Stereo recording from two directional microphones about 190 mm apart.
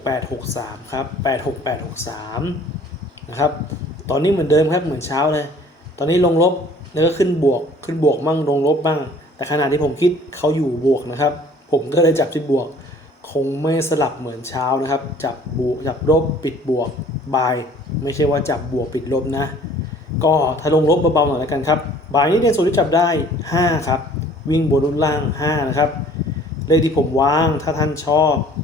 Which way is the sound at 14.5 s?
15° left (ahead or behind).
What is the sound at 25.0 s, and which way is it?
A man's voice, 15° left (ahead or behind).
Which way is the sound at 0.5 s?
15° left (ahead or behind).